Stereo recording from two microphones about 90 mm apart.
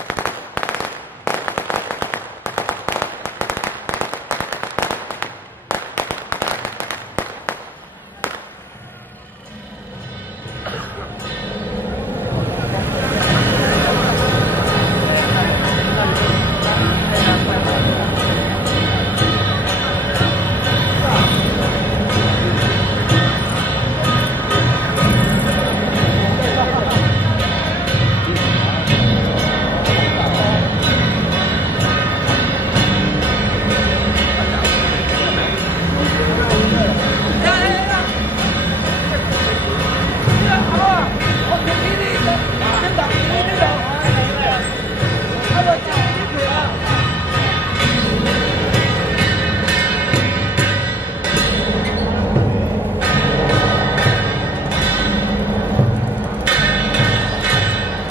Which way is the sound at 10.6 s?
20° left (ahead or behind).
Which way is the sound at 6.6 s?
25° left (ahead or behind).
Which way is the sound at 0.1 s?
20° left (ahead or behind).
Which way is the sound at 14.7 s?
20° left (ahead or behind).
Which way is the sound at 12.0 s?
20° right (ahead or behind).